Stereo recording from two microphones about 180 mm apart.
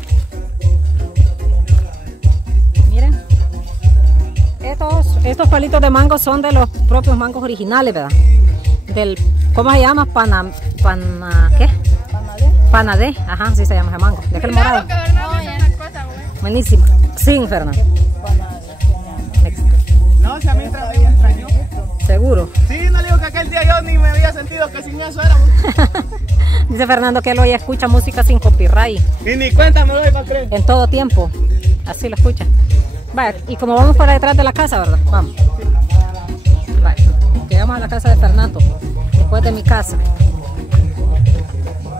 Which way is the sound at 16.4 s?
15° right (ahead or behind).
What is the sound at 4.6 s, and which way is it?
Speech, 25° right (ahead or behind).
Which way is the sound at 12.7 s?
10° right (ahead or behind).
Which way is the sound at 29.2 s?
65° right (ahead or behind).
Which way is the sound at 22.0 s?
10° right (ahead or behind).